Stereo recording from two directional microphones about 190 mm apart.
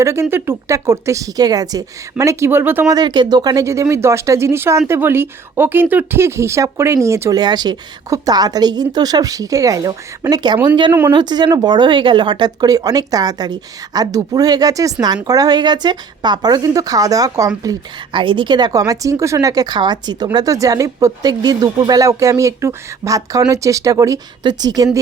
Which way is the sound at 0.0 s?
15° right (ahead or behind).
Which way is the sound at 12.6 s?
20° right (ahead or behind).